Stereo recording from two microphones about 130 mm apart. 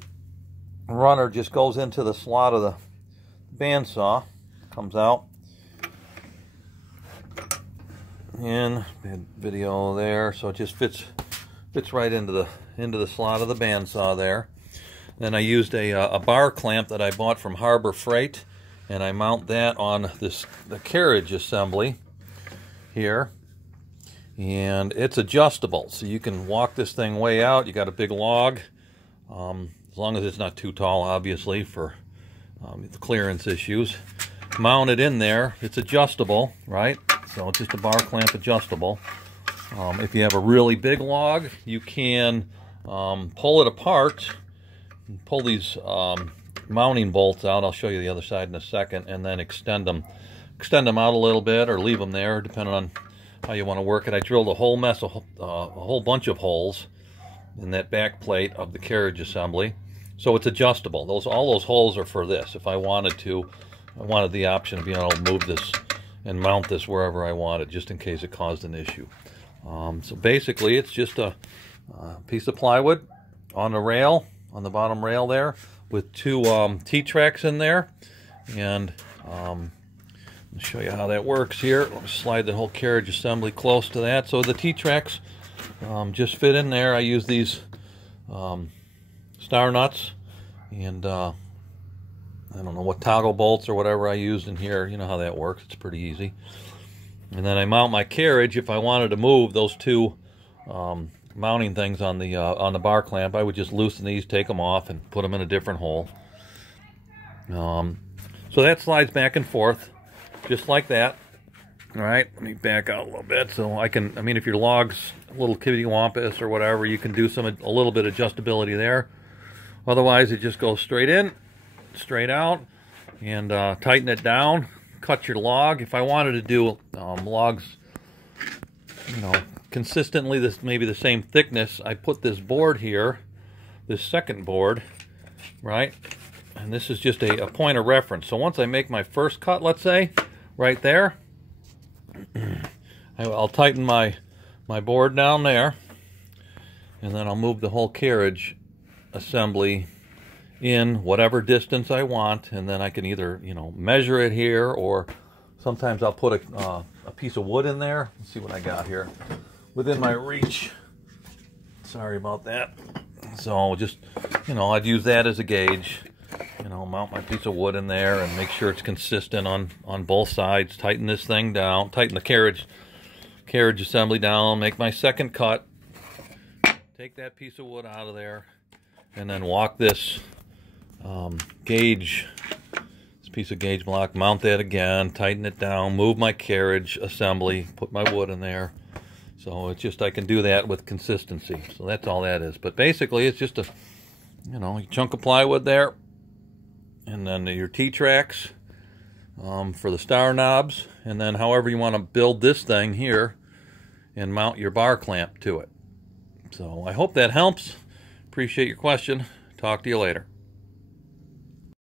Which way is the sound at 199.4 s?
25° right (ahead or behind).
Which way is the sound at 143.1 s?
5° right (ahead or behind).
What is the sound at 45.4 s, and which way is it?
Speech, 5° right (ahead or behind).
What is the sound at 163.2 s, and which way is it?
Speech, centre (ahead or behind).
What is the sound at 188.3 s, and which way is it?
Speech, 5° left (ahead or behind).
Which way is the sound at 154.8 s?
10° left (ahead or behind).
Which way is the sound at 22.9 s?
10° right (ahead or behind).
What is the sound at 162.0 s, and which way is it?
Speech, 10° left (ahead or behind).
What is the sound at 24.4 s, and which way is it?
Speech, 10° right (ahead or behind).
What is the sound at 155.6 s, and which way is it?
Speech, 25° left (ahead or behind).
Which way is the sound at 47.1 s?
5° right (ahead or behind).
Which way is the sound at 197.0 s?
10° right (ahead or behind).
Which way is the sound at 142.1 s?
5° right (ahead or behind).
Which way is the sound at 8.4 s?
5° right (ahead or behind).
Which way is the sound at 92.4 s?
5° right (ahead or behind).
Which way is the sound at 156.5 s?
5° left (ahead or behind).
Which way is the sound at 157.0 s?
25° left (ahead or behind).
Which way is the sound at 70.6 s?
10° right (ahead or behind).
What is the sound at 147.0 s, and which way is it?
Speech, 10° right (ahead or behind).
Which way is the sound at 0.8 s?
10° right (ahead or behind).